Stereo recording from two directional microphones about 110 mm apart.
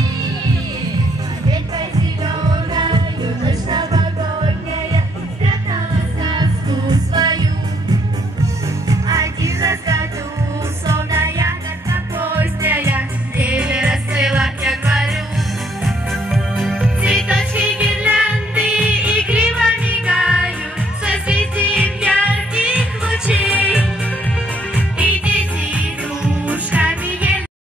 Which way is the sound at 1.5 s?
45° right (ahead or behind).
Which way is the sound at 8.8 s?
30° right (ahead or behind).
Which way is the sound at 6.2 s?
40° right (ahead or behind).